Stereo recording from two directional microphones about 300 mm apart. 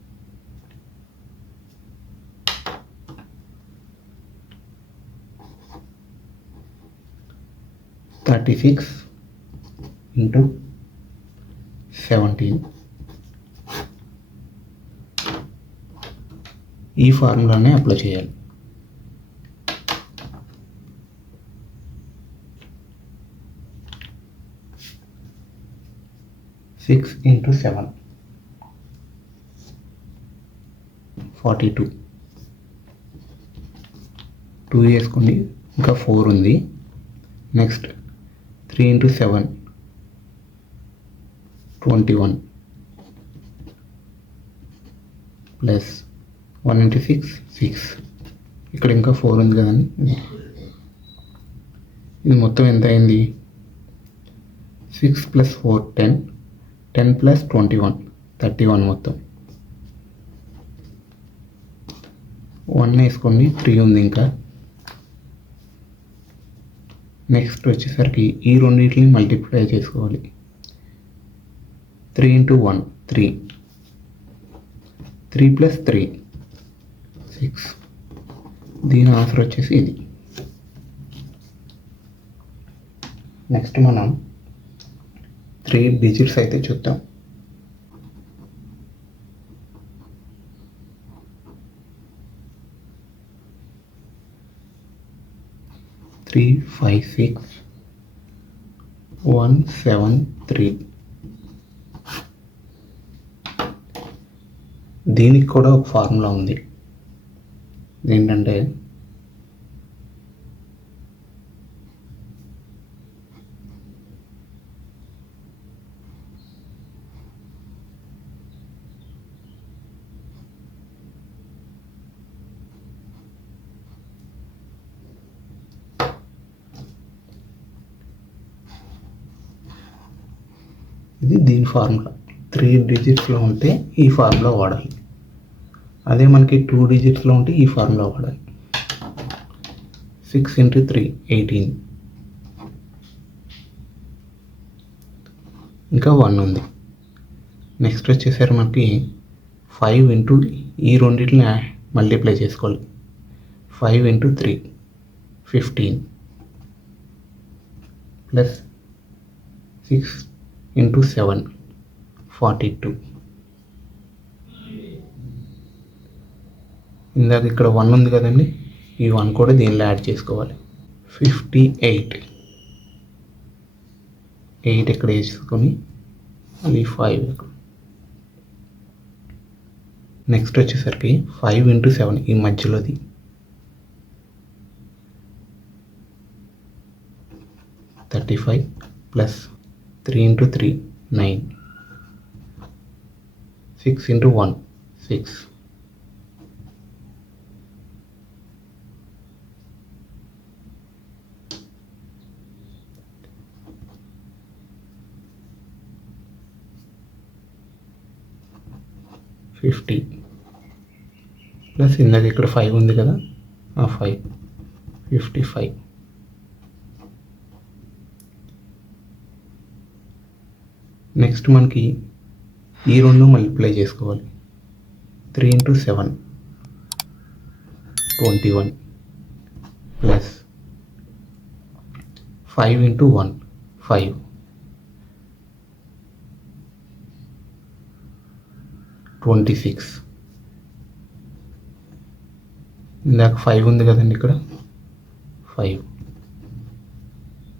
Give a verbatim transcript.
thirty-six into seventeen. ఈ ఫార్ములానే apply చేయాలి. Six into seven forty two. Two వేసుకోండి, ఇంకా ఫోర్ ఉంది. Next three into seven twenty one plus one into six six. ఇక్కడ ఇంకా four ఉంది కదండి. ఇది మొత్తం ఎంత అయింది? Six plus four ten, ten plus twenty one thirty one మొత్తం. వన్ వేసుకోండి, త్రీ ఉంది ఇంకా. నెక్స్ట్ వచ్చేసరికి ఈ రెండింటిని మల్టిప్లై చేసుకోవాలి. Three into one three, three plus three six. దీని ఆన్సర్ వచ్చేసి ఇది. నెక్స్ట్ మనం త్రీ డిజిట్స్ అయితే చూద్దాం. Three five six one seven three. దీనికి కూడా ఒక ఫార్ములా ఉంది. ఏంటంటే ఇది దీని ఫార్ములా. త్రీ డిజిట్స్లో ఉంటే ఈ ఫార్ములా వాడాలి. అదే మనకి టూ డిజిట్స్లో ఉంటే ఈ ఫార్ములా వాడాలి. Six into three eighteen. ఇంకా వన్ ఉంది. నెక్స్ట్ వచ్చేసరికి మనకి ఫైవ్ ఇంటూ ఈ రెండింటిని మల్టిప్లై చేసుకోవాలి. Five into three fifteen plus six into seven forty two. ఇందాక ఇక్కడ వన్ ఉంది కదండి, ఈ వన్ కూడా దీనిలో యాడ్ చేసుకోవాలి. Fifty eight. ఎయిట్ ఇక్కడ వేసుకొని అది ఫైవ్. నెక్స్ట్ వచ్చేసరికి ఫైవ్ ఇంటూ సెవెన్ ఈ మధ్యలోది thirty five plus three into three nine, six into one six, fifty plus ఇందాక ఇక్కడ ఫైవ్ ఉంది కదా, ఆ ఫైవ్ ఫిఫ్టీ ఫైవ్. నెక్స్ట్ మనకి ఈ రెండు మల్టిప్లై చేసుకోవాలి. Three into seven twenty one plus five into one five, twenty six. ఇందాక ఫైవ్ ఉంది కదండి, ఇక్కడ ఫైవ్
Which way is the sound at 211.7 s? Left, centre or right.
Centre.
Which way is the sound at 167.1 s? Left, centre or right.
Centre.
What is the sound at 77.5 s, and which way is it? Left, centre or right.
Speech, left.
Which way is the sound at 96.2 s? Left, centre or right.
Left.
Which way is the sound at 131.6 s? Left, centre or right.
Centre.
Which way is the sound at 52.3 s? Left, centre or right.
Left.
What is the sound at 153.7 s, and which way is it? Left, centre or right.
Speech, centre.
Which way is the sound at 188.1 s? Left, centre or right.
Centre.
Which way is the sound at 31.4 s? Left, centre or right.
Left.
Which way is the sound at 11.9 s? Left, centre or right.
Left.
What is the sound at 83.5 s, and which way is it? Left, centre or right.
Speech, left.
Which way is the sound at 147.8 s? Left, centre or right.
Centre.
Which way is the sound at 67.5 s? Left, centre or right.
Left.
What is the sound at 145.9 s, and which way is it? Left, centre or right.
Speech, centre.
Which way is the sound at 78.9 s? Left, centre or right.
Left.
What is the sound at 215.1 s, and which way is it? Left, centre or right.
Speech, centre.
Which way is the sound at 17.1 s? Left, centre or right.
Left.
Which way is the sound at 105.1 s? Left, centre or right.
Centre.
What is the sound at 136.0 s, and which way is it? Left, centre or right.
Speech, centre.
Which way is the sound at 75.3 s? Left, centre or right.
Left.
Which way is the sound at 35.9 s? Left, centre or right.
Left.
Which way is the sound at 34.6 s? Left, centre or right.
Left.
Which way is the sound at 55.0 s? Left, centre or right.
Left.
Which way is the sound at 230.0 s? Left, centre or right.
Centre.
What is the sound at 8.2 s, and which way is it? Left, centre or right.
Speech, left.